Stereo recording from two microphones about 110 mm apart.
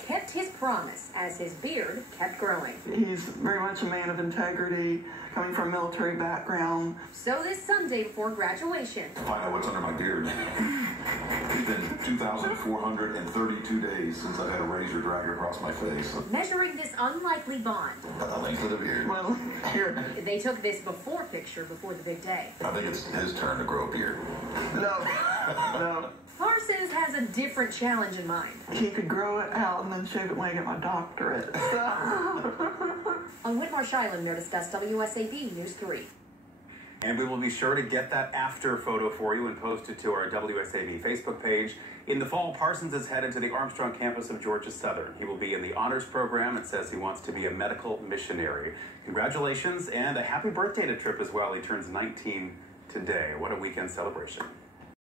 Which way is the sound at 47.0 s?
45° right (ahead or behind).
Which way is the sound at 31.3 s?
25° right (ahead or behind).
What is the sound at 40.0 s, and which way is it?
Speech, 35° right (ahead or behind).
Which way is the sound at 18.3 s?
30° right (ahead or behind).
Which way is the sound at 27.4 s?
35° right (ahead or behind).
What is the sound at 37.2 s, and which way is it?
Speech, 40° right (ahead or behind).